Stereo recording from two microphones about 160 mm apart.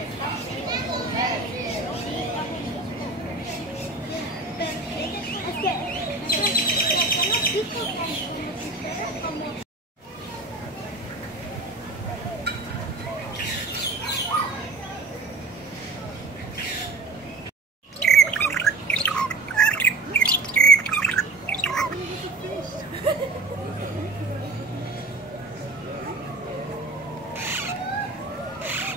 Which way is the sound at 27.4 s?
15° right (ahead or behind).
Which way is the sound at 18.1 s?
Centre (ahead or behind).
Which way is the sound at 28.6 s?
10° right (ahead or behind).